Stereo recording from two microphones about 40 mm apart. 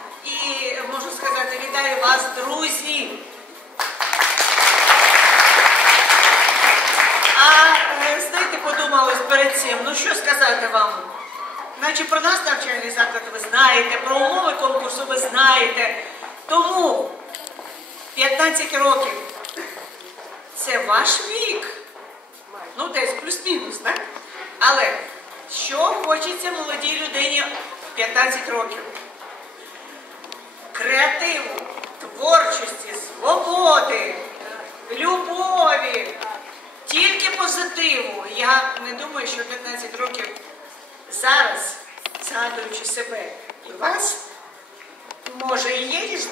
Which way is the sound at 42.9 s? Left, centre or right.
Right.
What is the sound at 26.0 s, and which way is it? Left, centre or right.
A woman's voice, right.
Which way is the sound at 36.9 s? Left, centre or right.
Right.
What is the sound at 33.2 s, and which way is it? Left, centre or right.
A woman's voice, right.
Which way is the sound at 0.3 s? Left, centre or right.
Right.